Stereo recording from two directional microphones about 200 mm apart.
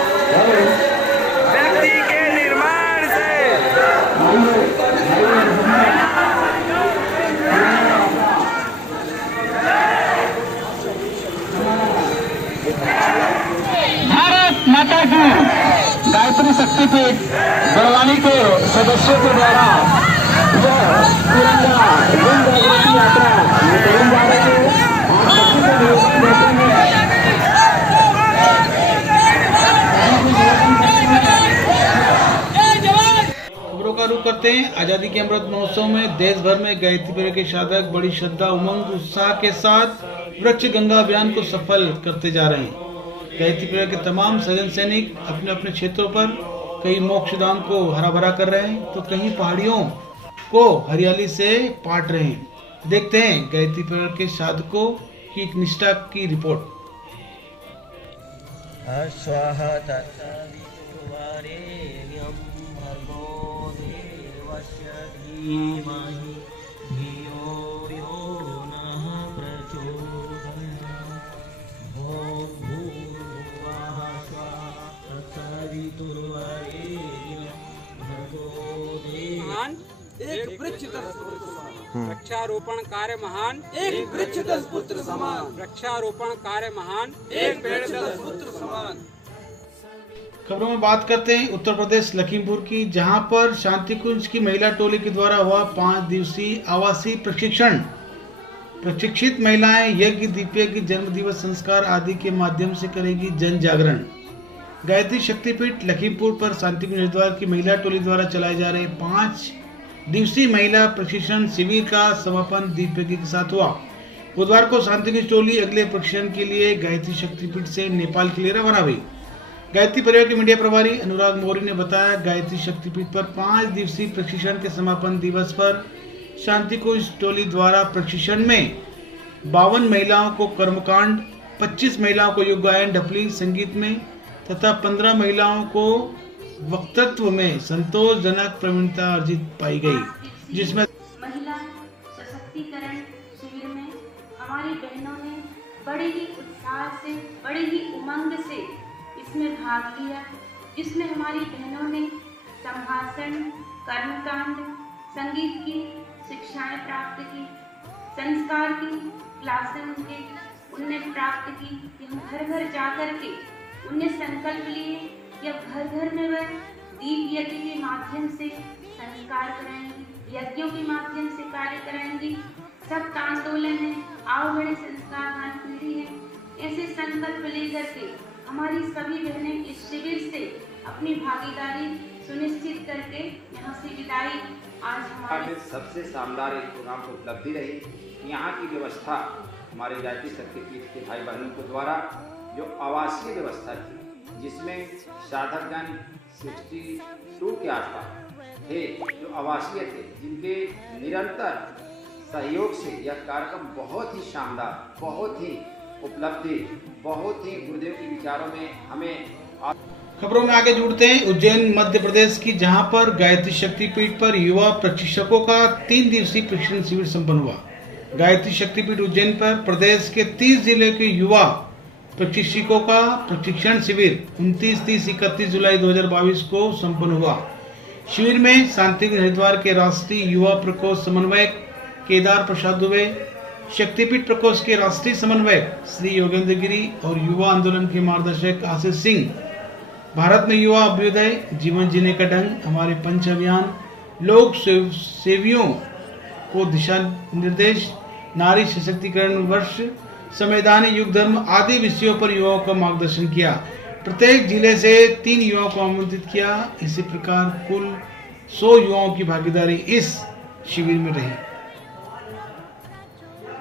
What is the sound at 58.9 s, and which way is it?
A man's voice, 50° left (ahead or behind).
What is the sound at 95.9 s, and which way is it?
A man's voice, 40° right (ahead or behind).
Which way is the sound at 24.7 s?
Centre (ahead or behind).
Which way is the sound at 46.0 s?
35° right (ahead or behind).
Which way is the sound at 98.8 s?
40° right (ahead or behind).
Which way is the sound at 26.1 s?
Centre (ahead or behind).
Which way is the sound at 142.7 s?
Centre (ahead or behind).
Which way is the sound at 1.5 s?
Centre (ahead or behind).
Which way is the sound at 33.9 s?
40° right (ahead or behind).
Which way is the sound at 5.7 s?
Centre (ahead or behind).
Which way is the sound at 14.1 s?
Centre (ahead or behind).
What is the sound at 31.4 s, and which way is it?
Chatter, centre (ahead or behind).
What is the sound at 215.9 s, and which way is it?
A man's voice, 40° right (ahead or behind).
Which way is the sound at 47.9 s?
40° right (ahead or behind).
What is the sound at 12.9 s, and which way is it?
Basketball bounce, centre (ahead or behind).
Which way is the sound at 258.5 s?
40° right (ahead or behind).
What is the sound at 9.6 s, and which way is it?
Crowd, centre (ahead or behind).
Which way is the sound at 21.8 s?
Centre (ahead or behind).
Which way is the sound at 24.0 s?
Centre (ahead or behind).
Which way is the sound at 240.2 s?
40° right (ahead or behind).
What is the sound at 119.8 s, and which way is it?
A man's voice, 40° right (ahead or behind).